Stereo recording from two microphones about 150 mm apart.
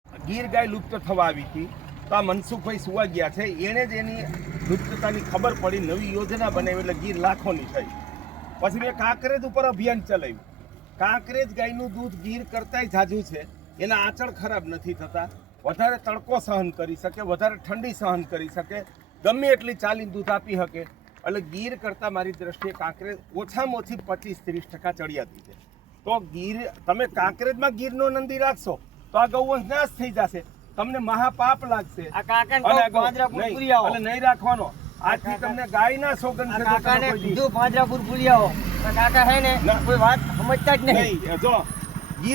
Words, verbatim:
ગીર ગાય લુપ્ત થવા આવી હતી, તો આ મનસુખભાઈ સુવા ગયા છે, એણે જ એની લુપ્તતાની ખબર પડી, નવી યોજના બનાવી એટલે ગીર લાખોની થઈ. પછી મેં કાંકરેજ ઉપર અભિયાન ચલાવ્યું. કાંકરેજ ગાયનું દૂધ ગીર કરતાંય ઝાઝું છે, એના આંચળ ખરાબ નથી થતા, વધારે તડકો સહન કરી શકે, વધારે ઠંડી સહન કરી શકે, ગમે એટલી ચાલીને દૂધ આપી શકે. એટલે ગીર કરતાં મારી દ્રષ્ટિએ કાંકરેજ ઓછામાં ઓછી પચીસ ત્રીસ ટકા ચડિયાતી છે. તો ગીર તમે કાંકરેજમાં ગીરનો નંદી રાખશો તો આ ગૌવંશ નાશ થઈ જશે, તમને મહાપાપ લાગશે. નહીં રાખવાનો. આજથી તમને ગાયના સોગંદ છે. કાકાને કીધું પાંજરાપુર પૂરી આવો, કાકા હે ને કોઈ વાત સમજતા જ નહીં. જો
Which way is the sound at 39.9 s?
Centre (ahead or behind).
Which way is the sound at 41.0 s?
60° right (ahead or behind).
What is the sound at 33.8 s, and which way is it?
Speech, centre (ahead or behind).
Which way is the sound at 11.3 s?
65° right (ahead or behind).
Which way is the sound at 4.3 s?
80° left.